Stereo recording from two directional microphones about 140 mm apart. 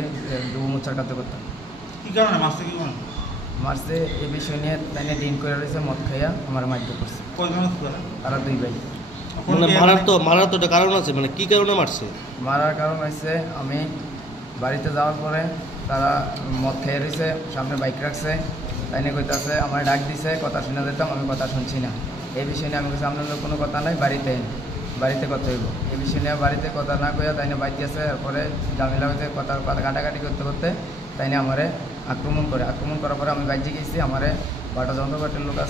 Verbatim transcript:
যুব মোর্চার কার্যকর্তা। কি কারণে মারছে? কি কারণে মারছে এই বিষয় নিয়ে তাই নিয়ে ডিন করে রয়েছে, মদ খাইয়া আমার মারধর করছে। কয়জন আছে? আর দুই ভাই। মানে মারার তো মারার তো একটা কারণ আছে, মানে কি কারণে মারছে? মারার কারণ হচ্ছে আমি বাড়িতে যাওয়ার পরে তারা মদ খেয়ে রয়েছে, সামনে বাইক রাখছে, তাই নিয়ে কইতাছে আমার ডাক দিছে, কথা শুনে যেতাম, আমি কথা শুনছি না। এই বিষয় নিয়ে আমি কাছে আপনার কোনো কথা নাই, বাড়িতে বাড়িতে কথা হইব। এই বিষয় নিয়ে বাড়িতে কথা না কইয়া তাই নিয়ে বাইক গেছে, তারপরে জামিলা হইতে কথা কথা কাটাকাটি করতে করতে তাই নিয়ে আমারে আক্রমণ করে। আক্রমণ করার পরে আমি বাইকে গেছি, আমারে বাটা যন্ত্রপাতির লোক আছে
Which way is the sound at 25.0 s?
15° left (ahead or behind).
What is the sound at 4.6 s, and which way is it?
A man's voice, 20° left (ahead or behind).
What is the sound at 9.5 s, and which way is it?
A man's voice, 55° left (ahead or behind).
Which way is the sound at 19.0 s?
15° left (ahead or behind).